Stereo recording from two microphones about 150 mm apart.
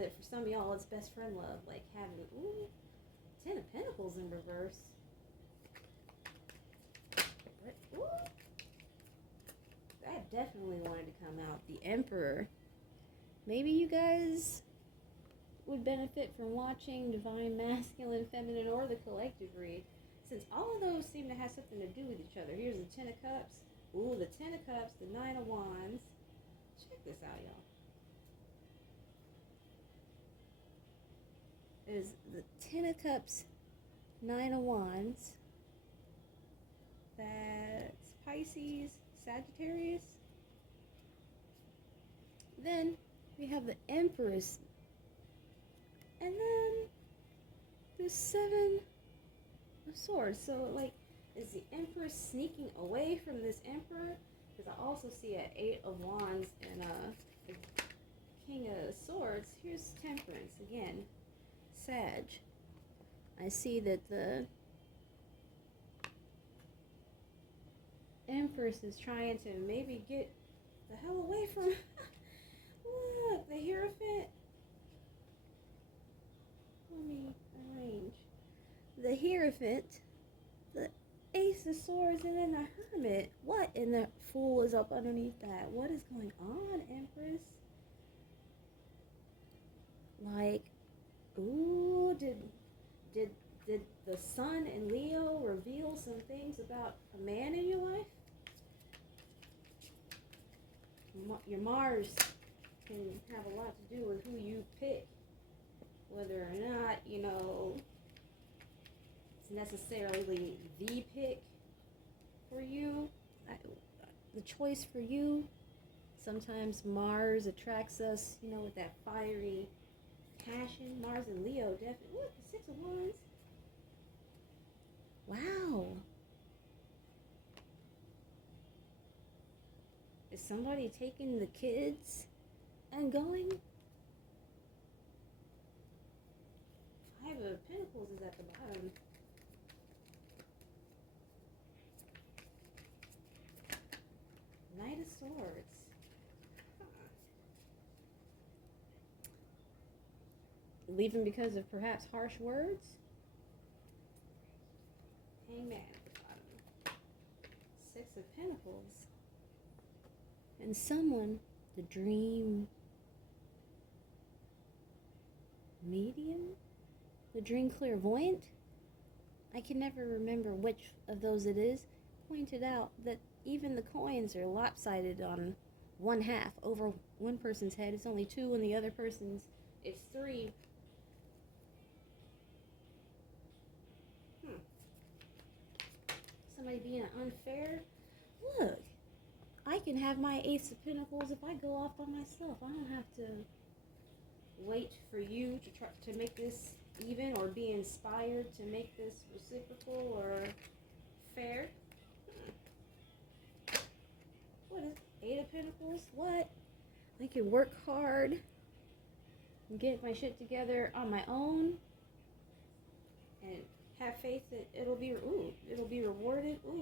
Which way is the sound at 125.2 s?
75° right (ahead or behind).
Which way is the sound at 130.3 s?
60° right (ahead or behind).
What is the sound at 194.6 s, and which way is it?
A woman's voice, 75° right (ahead or behind).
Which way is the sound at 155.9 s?
75° right (ahead or behind).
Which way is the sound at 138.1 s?
80° right.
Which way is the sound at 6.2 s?
70° right (ahead or behind).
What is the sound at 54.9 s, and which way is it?
Speech, 75° right (ahead or behind).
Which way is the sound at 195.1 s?
75° right (ahead or behind).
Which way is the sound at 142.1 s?
70° right (ahead or behind).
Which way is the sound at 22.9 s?
70° right (ahead or behind).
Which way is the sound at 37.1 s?
75° right (ahead or behind).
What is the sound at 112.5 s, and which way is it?
A woman's voice, 75° right (ahead or behind).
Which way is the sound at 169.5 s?
60° right (ahead or behind).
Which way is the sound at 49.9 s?
70° right (ahead or behind).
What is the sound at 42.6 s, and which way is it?
Speech, 65° right (ahead or behind).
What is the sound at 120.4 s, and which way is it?
Speech, 75° right (ahead or behind).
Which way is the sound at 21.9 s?
75° right (ahead or behind).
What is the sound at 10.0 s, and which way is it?
Speech, 70° right (ahead or behind).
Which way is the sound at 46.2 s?
70° right (ahead or behind).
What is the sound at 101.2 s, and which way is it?
A woman's voice, 70° right (ahead or behind).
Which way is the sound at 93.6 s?
75° right (ahead or behind).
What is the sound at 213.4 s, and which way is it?
A woman's voice, 80° right.